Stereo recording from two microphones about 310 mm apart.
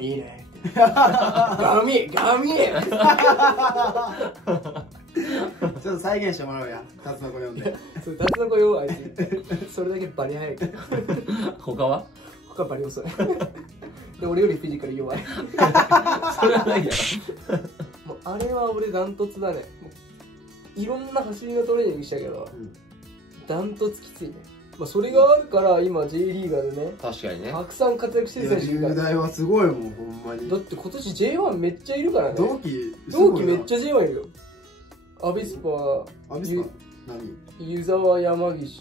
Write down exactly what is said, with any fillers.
いいね。ガミガミちょっと再現してもらおうや。タツノコ読んで。そう、タツノコよ、あいつ。それだけバリ早いから。他は他バリ遅い。で、俺よりフィジカル弱い。それはないやろ。もうあれは俺ダントツだね。いろんな走りのトレーニングしたけど、うん、ダントツきついね。まあそれがあるから今 J リーガーでね、確かにね、たくさん活躍してる選手いるから。じゅう代はすごいもん、ほんまに。だって今年 ジェイワン めっちゃいるからね。同期同期めっちゃ ジェイワン いるよ。アビスパ、アビスパ何？湯沢、山岸、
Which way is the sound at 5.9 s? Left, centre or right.
Centre.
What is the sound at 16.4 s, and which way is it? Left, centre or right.
Speech, centre.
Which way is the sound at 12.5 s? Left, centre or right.
Centre.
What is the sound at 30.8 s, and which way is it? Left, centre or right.
Speech, centre.